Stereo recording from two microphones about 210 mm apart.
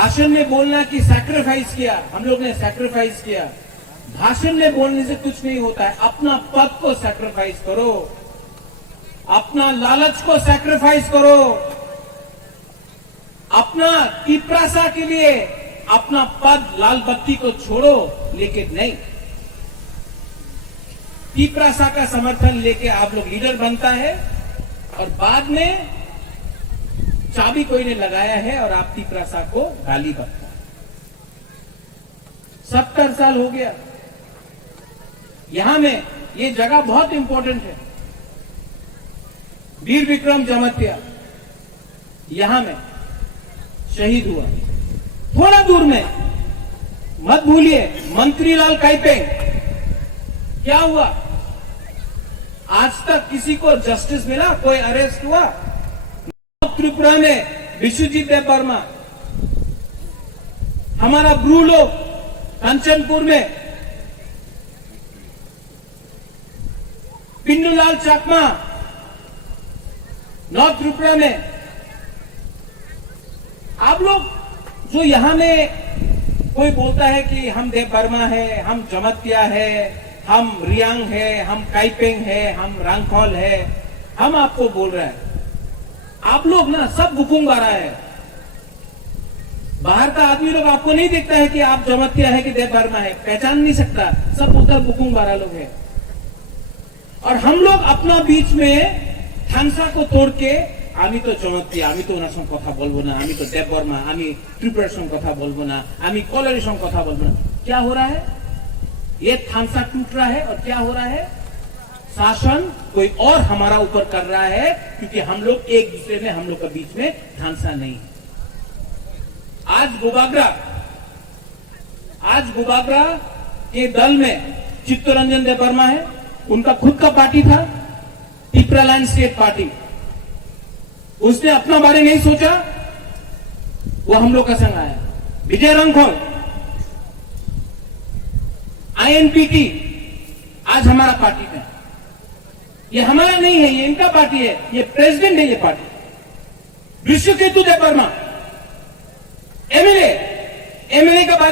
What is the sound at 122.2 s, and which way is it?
A man's voice, 50° left (ahead or behind).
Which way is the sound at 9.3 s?
50° left (ahead or behind).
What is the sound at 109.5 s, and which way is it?
A man's voice, 50° left (ahead or behind).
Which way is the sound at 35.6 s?
50° left (ahead or behind).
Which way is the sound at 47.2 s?
50° left (ahead or behind).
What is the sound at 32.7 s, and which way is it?
A woman's voice, 50° left (ahead or behind).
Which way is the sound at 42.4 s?
50° left (ahead or behind).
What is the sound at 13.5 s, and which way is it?
A man's voice, 50° left (ahead or behind).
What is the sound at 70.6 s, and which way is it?
A man's voice, 50° left (ahead or behind).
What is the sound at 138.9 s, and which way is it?
A man's voice, 50° left (ahead or behind).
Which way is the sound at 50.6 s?
50° left (ahead or behind).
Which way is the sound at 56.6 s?
50° left (ahead or behind).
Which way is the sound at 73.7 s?
50° left (ahead or behind).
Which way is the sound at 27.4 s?
50° left (ahead or behind).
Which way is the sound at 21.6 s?
50° left (ahead or behind).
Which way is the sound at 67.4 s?
50° left (ahead or behind).